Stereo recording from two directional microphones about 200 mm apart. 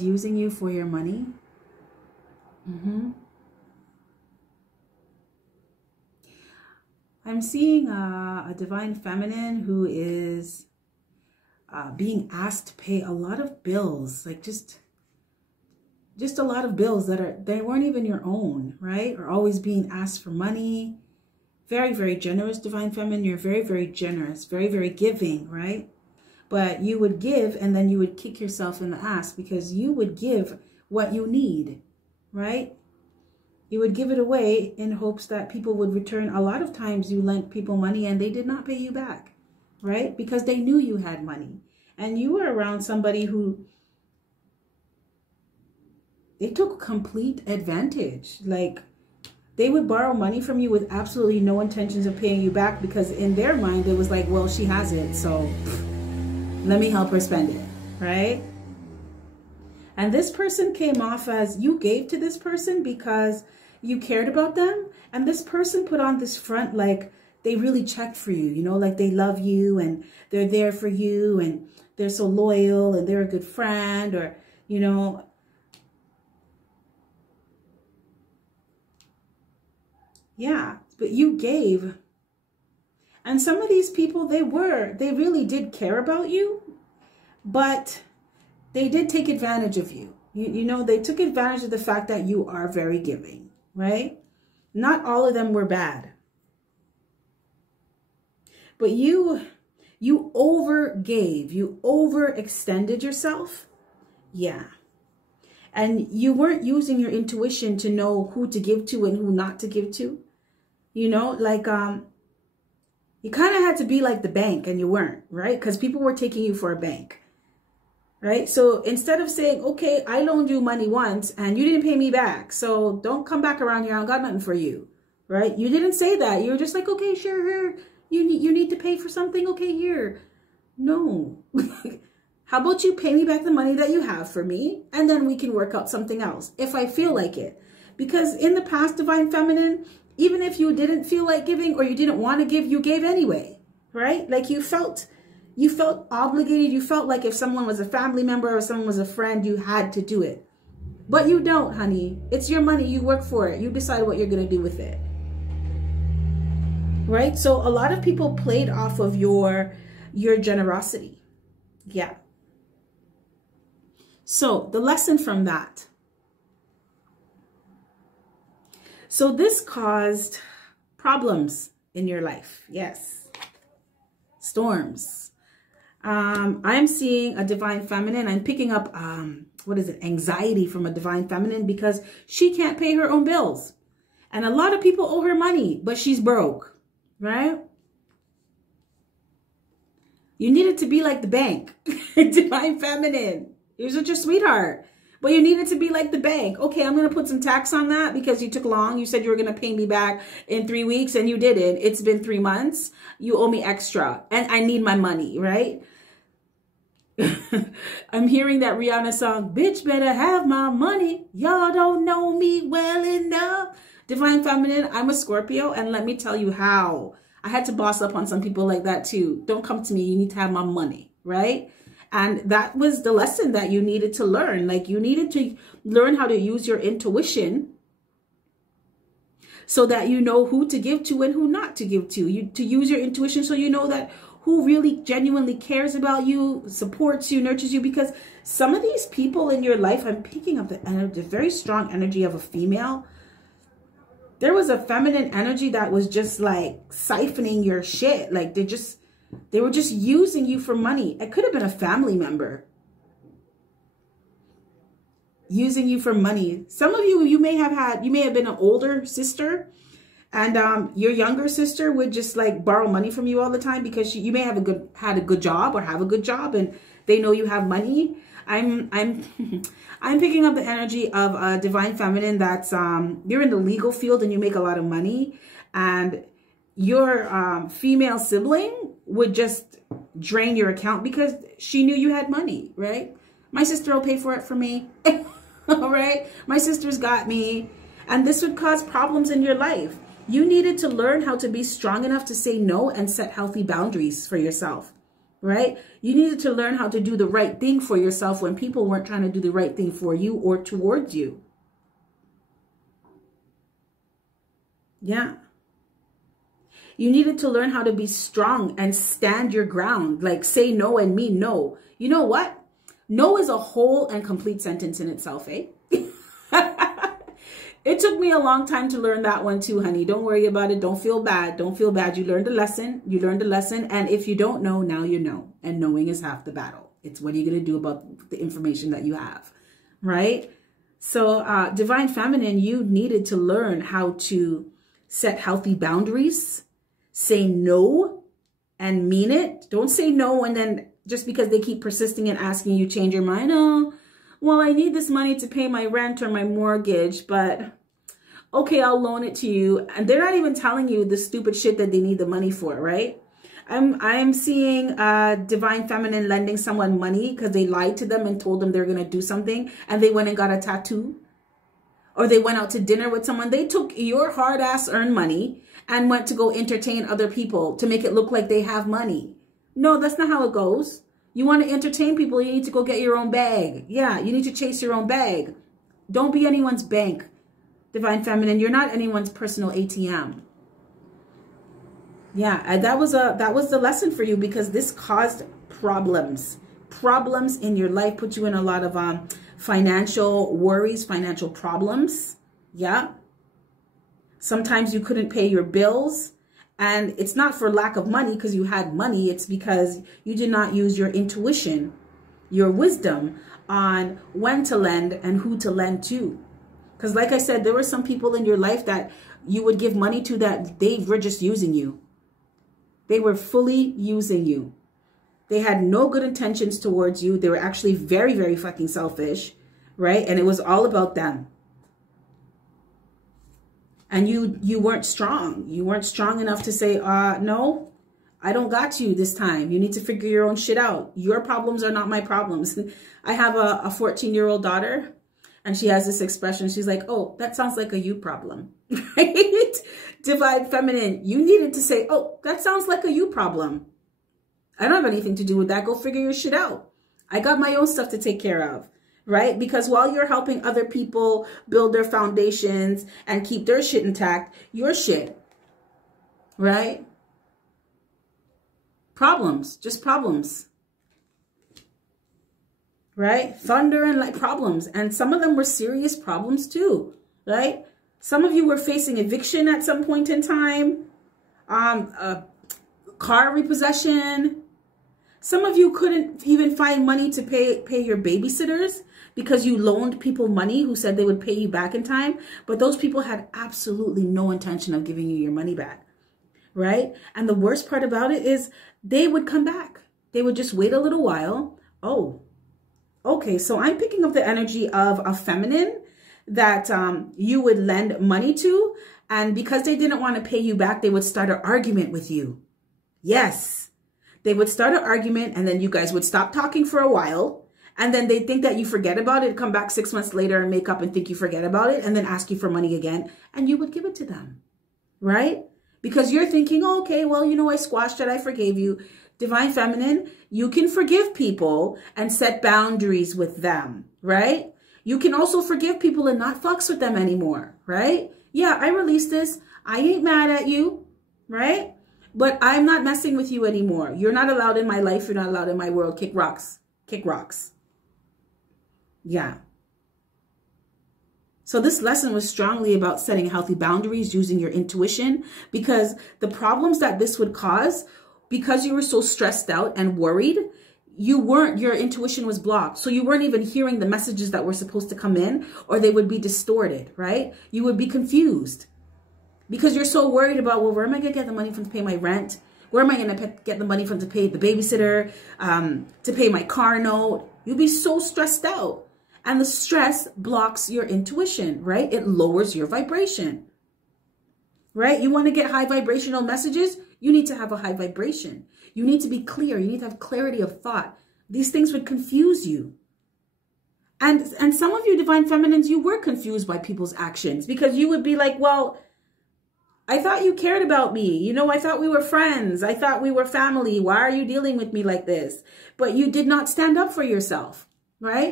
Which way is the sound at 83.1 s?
15° right (ahead or behind).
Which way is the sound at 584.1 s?
15° right (ahead or behind).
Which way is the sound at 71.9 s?
15° right (ahead or behind).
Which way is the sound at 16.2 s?
15° right (ahead or behind).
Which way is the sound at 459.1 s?
15° right (ahead or behind).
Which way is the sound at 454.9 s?
15° right (ahead or behind).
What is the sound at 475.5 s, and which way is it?
A woman's voice, 15° right (ahead or behind).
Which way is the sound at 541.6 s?
15° right (ahead or behind).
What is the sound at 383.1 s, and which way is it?
Speech, 15° right (ahead or behind).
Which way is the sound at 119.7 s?
10° right (ahead or behind).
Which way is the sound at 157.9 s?
10° right (ahead or behind).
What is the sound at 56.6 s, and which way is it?
Speech, 15° right (ahead or behind).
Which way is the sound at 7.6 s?
15° right (ahead or behind).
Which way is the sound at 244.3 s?
10° right (ahead or behind).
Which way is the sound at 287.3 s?
10° right (ahead or behind).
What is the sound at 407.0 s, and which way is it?
Speech, 15° right (ahead or behind).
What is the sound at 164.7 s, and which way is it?
Speech, 15° right (ahead or behind).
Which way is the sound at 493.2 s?
15° right (ahead or behind).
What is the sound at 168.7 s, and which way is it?
Speech, 10° right (ahead or behind).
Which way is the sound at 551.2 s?
15° right (ahead or behind).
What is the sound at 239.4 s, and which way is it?
Speech, 15° right (ahead or behind).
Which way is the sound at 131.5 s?
10° right (ahead or behind).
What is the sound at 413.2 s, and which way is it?
Speech, 15° right (ahead or behind).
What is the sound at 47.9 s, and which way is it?
Speech, 15° right (ahead or behind).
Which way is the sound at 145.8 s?
10° right (ahead or behind).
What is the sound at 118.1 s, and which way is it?
Speech, 10° right (ahead or behind).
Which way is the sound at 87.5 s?
15° right (ahead or behind).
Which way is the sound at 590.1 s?
15° right (ahead or behind).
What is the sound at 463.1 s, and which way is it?
A woman's voice, 15° right (ahead or behind).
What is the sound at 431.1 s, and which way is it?
Speech, 15° right (ahead or behind).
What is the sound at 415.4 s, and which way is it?
Speech, 15° right (ahead or behind).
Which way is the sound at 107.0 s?
5° right (ahead or behind).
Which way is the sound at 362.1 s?
10° right (ahead or behind).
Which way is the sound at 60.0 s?
10° right (ahead or behind).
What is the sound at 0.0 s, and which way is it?
Speech, 15° right (ahead or behind).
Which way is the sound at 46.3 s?
15° right (ahead or behind).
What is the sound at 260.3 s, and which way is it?
Speech, 15° right (ahead or behind).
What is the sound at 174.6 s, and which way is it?
Speech, 15° right (ahead or behind).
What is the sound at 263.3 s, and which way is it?
Speech, 15° right (ahead or behind).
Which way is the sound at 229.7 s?
10° right (ahead or behind).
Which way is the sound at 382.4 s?
15° right (ahead or behind).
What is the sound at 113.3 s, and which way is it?
Speech, 10° right (ahead or behind).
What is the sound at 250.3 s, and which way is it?
Speech, 10° right (ahead or behind).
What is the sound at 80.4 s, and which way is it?
A woman's voice, 15° right (ahead or behind).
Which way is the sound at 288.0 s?
10° right (ahead or behind).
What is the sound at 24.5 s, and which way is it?
Speech, 15° right (ahead or behind).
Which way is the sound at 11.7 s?
15° right (ahead or behind).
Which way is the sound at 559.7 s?
15° right (ahead or behind).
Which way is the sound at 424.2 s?
15° right (ahead or behind).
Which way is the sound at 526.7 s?
10° right (ahead or behind).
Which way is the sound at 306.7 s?
10° right (ahead or behind).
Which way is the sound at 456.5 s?
15° right (ahead or behind).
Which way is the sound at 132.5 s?
10° right (ahead or behind).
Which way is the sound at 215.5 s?
10° right (ahead or behind).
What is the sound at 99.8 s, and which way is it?
Speech, 5° right (ahead or behind).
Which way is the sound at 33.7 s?
15° right (ahead or behind).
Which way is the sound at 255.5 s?
10° right (ahead or behind).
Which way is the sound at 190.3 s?
10° right (ahead or behind).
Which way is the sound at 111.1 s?
10° right (ahead or behind).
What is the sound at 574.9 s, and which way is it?
Speech, 15° right (ahead or behind).